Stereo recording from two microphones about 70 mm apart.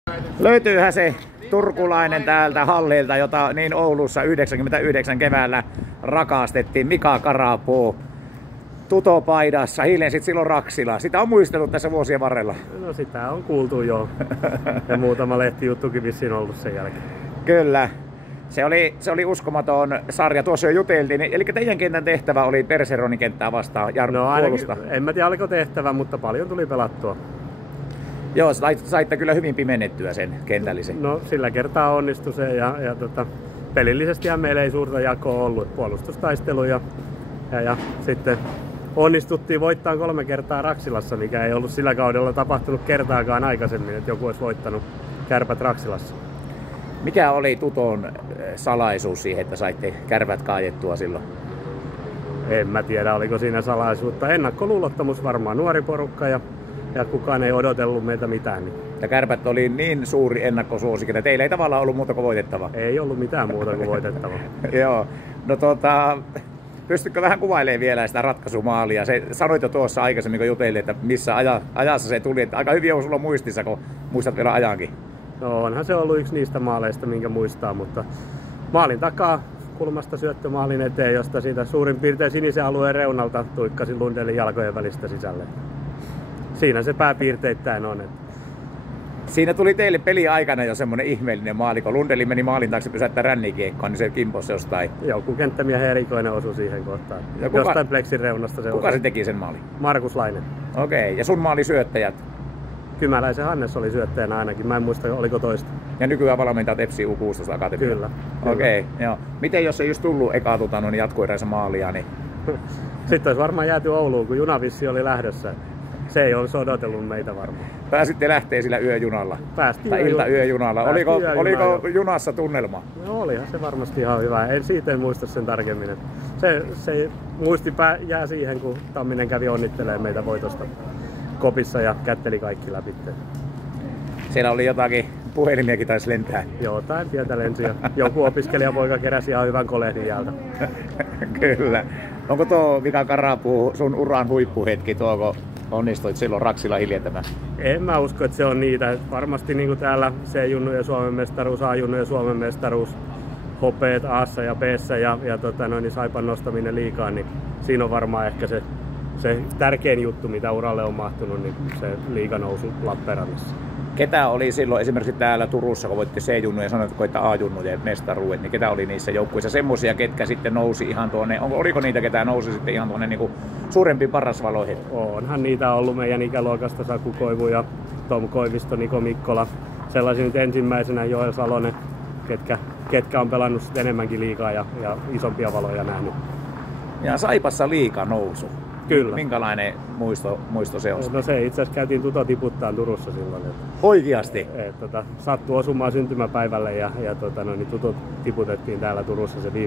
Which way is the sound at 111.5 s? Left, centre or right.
Right.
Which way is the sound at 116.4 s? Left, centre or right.
Right.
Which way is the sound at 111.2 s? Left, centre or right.
Right.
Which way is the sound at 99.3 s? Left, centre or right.
Right.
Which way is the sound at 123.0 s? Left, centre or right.
Right.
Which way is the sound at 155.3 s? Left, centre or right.
Right.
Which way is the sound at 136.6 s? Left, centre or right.
Right.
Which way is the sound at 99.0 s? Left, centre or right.
Right.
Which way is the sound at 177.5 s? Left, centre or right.
Right.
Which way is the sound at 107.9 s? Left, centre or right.
Right.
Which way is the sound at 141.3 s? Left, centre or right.
Right.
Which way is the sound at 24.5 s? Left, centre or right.
Right.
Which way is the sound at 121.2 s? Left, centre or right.
Right.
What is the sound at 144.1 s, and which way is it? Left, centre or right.
Speech, centre.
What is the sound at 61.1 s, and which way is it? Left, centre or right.
Speech, right.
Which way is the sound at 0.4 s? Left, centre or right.
Right.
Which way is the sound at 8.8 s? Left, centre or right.
Right.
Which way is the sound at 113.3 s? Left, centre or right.
Right.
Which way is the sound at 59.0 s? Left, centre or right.
Right.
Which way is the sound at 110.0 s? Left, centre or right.
Right.